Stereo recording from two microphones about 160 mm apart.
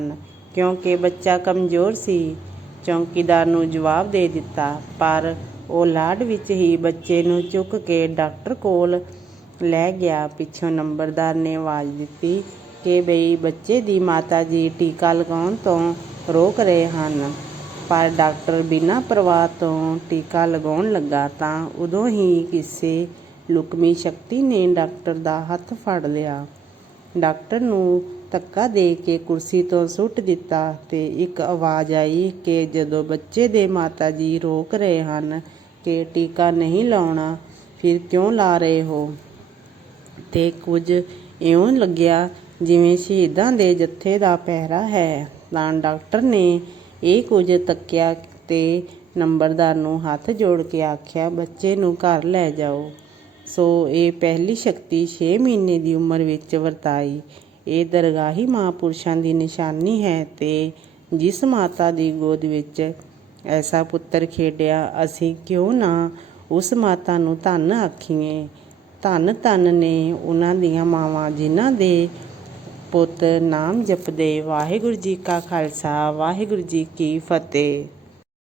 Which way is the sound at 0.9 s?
15° right (ahead or behind).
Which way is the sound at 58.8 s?
35° right (ahead or behind).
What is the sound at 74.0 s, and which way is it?
A woman's voice, centre (ahead or behind).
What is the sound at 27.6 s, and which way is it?
A woman's voice, 10° right (ahead or behind).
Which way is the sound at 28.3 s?
25° right (ahead or behind).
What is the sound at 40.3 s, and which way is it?
A woman's voice, 35° right (ahead or behind).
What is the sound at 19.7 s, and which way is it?
A woman's voice, 10° right (ahead or behind).